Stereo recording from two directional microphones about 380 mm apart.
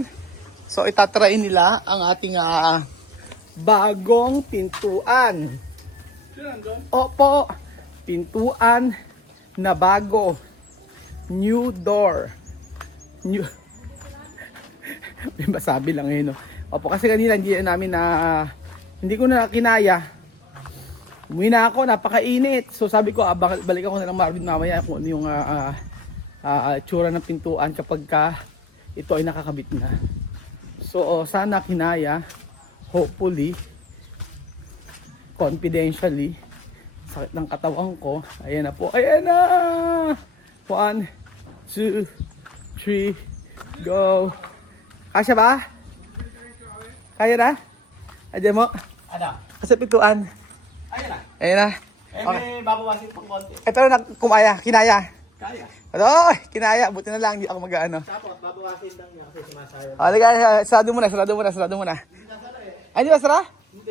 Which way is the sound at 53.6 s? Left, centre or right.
Centre.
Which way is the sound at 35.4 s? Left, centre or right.
Centre.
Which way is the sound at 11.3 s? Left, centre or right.
Centre.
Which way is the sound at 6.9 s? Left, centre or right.
Centre.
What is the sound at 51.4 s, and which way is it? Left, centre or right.
A woman's voice, centre.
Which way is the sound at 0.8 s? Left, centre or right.
Centre.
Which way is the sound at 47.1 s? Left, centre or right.
Centre.